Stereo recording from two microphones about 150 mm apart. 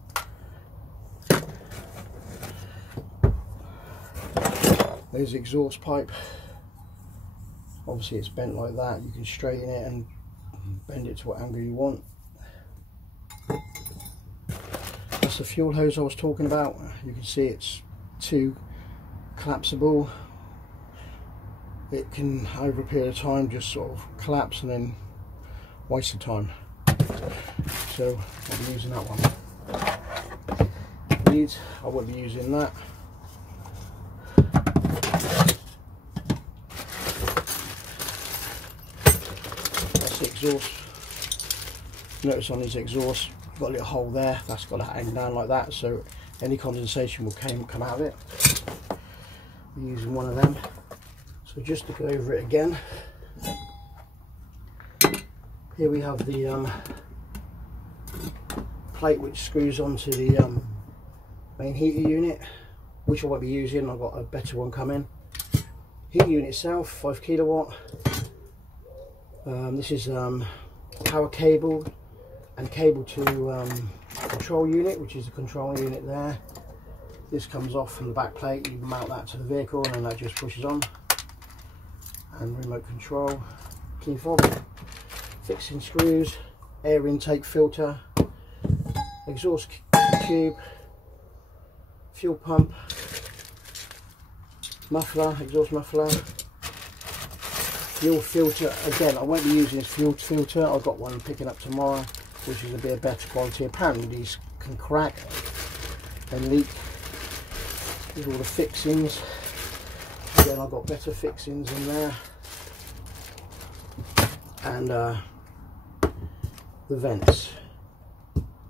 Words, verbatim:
There's the exhaust pipe. Obviously it's bent like that. You can straighten it and bend it to what angle you want. That's the fuel hose I was talking about. You can see it's two collapsible. It can over a period of time just sort of collapse and then waste of time. So I'll be using that one. Leads, I won't be using that. That's the exhaust. Notice on these exhausts, got a little hole there. That's got to hang down like that, so any condensation will come come out of it. I'm using one of them. So just to go over it again, here we have the um, plate which screws onto the um, main heater unit, which I won't be using. I've got a better one coming. Heater unit itself, five kilowatt. Um, this is um, power cable and cable to um, control unit, which is the control unit there. This comes off from the back plate. You mount that to the vehicle and then that just pushes on. And remote control, key fob, fixing screws, air intake filter, exhaust tube, fuel pump, muffler, exhaust muffler, fuel filter. Again, I won't be using this fuel filter. I've got one picking up tomorrow, which is a bit better quality. Apparently these can crack and leak. Here's all the fixings. Again, I've got better fixings in there. And uh, the vents.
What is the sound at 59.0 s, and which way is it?
Speech, 25° left (ahead or behind).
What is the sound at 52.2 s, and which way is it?
Speech, 10° left (ahead or behind).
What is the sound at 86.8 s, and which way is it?
Speech, 20° left (ahead or behind).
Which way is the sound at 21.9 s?
40° left (ahead or behind).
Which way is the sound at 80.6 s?
Centre (ahead or behind).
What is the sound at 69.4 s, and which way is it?
Speech, 10° left (ahead or behind).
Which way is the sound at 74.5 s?
10° left (ahead or behind).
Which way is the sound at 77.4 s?
15° left (ahead or behind).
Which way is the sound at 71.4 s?
10° left (ahead or behind).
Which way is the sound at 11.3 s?
40° left (ahead or behind).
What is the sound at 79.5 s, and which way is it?
Speech, 15° left (ahead or behind).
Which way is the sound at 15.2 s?
35° left (ahead or behind).